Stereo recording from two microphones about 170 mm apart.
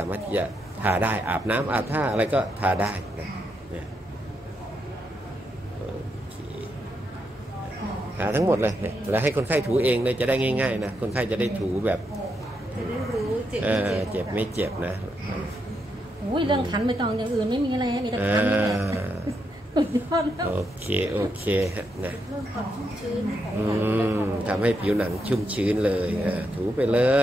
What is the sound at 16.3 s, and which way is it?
A woman's voice, 30° right (ahead or behind).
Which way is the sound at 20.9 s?
10° right (ahead or behind).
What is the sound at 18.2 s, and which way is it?
A man's voice, 10° right (ahead or behind).